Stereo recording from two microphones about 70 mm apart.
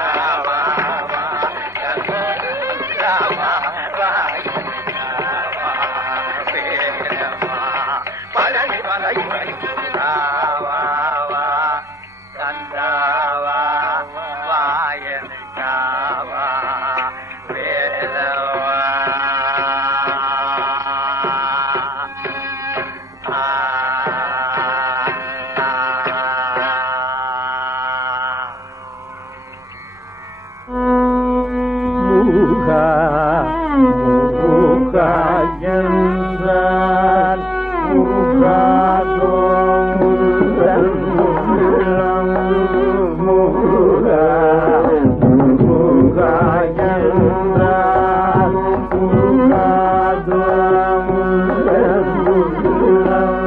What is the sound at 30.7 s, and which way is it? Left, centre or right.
Music, centre.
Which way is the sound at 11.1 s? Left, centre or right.
Right.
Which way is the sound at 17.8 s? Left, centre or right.
Right.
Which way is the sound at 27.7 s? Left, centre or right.
Right.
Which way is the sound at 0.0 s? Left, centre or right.
Right.